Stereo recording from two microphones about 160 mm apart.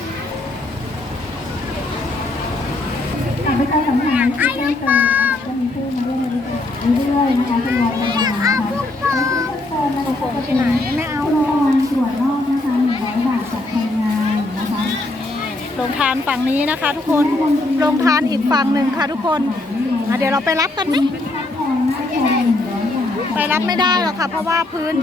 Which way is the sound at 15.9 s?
10° right (ahead or behind).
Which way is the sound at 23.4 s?
15° right (ahead or behind).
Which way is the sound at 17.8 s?
20° right (ahead or behind).